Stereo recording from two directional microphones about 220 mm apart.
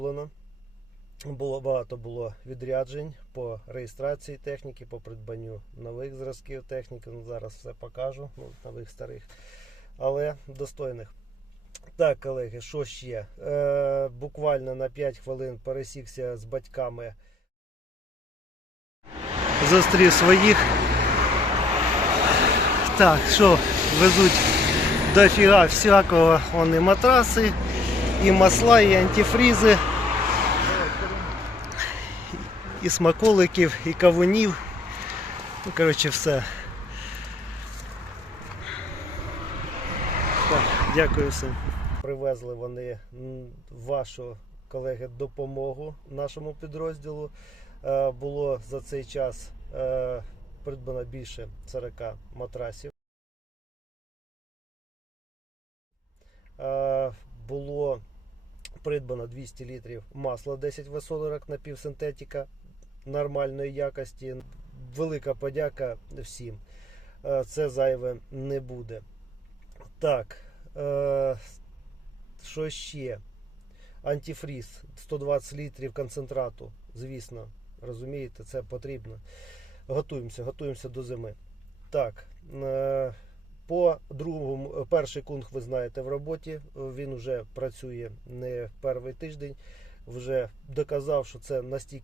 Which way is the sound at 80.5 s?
Centre (ahead or behind).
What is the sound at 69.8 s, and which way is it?
Speech, centre (ahead or behind).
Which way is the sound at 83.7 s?
Centre (ahead or behind).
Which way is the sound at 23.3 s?
5° right (ahead or behind).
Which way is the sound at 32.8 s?
5° right (ahead or behind).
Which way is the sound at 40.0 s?
40° right (ahead or behind).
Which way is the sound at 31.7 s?
15° right (ahead or behind).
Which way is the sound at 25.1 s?
5° right (ahead or behind).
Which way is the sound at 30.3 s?
45° right (ahead or behind).